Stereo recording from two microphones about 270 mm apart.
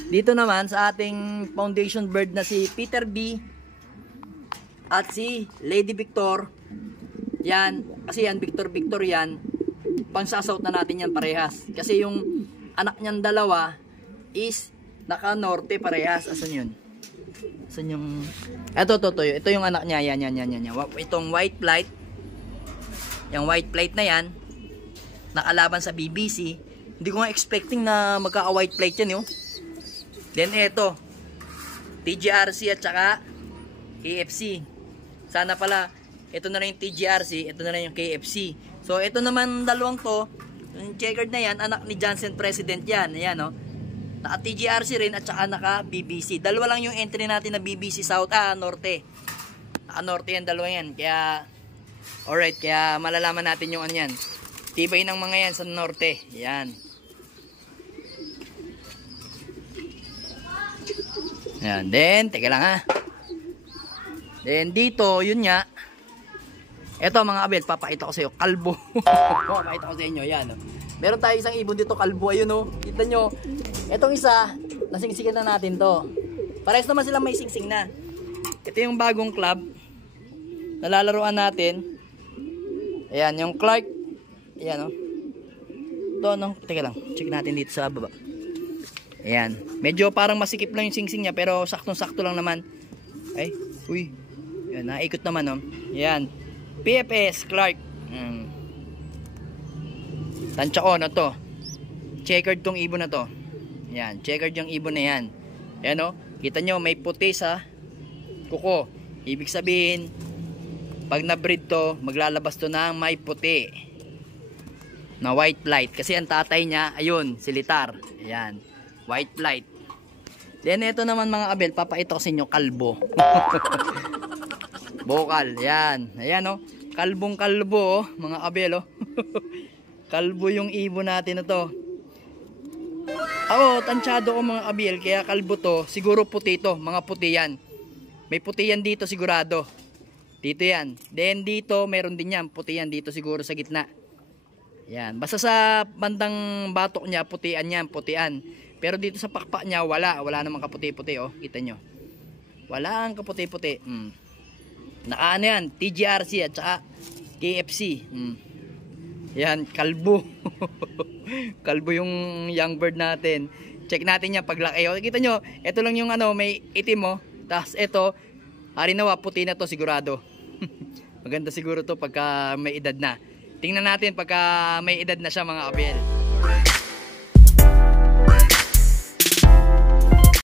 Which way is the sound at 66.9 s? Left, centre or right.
Centre.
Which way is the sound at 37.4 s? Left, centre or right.
Left.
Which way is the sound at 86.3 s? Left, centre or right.
Centre.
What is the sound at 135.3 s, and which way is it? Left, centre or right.
Speech, centre.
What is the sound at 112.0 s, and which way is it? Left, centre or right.
Speech, left.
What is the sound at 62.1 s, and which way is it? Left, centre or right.
Speech, left.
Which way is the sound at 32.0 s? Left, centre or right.
Centre.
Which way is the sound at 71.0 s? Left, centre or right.
Centre.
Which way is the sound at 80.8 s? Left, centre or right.
Centre.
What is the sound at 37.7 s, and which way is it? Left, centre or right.
Speech, centre.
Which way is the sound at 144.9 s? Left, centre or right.
Centre.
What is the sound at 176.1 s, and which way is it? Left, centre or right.
Music, centre.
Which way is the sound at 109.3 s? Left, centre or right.
Centre.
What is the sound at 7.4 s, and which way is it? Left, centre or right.
Speech, centre.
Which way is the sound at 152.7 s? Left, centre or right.
Centre.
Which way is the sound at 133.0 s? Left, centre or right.
Centre.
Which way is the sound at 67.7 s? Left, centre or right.
Centre.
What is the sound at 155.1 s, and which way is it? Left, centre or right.
A man's voice, left.